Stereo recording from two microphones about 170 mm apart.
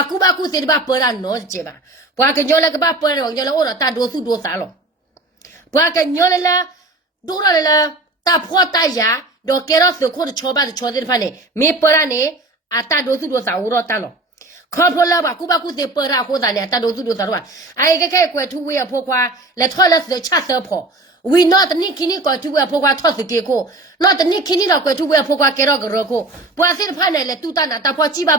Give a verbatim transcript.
Aku baku sini bapa ran no ceba. Bukan nyola ke bapa orang nyola orang tak dosu dosa lo. Bukan nyola la, dora la, tak puata ya. Do kera sekolah coba tu coba ni. Me perane ata dosu dosa orang tak lo. Kau la baku baku sini perah aku dah ni ata dosu dosa lo. Ayah kekek kau tu wei apa kau, le thola se chat sepo. We not ni kini kau tu wei apa kau thos keko. Not ni kini la kau tu wei apa kau kera kera ko. Bukan sini pane le tu tak nak tak puas ciba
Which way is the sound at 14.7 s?
20° left (ahead or behind).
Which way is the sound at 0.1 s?
25° left (ahead or behind).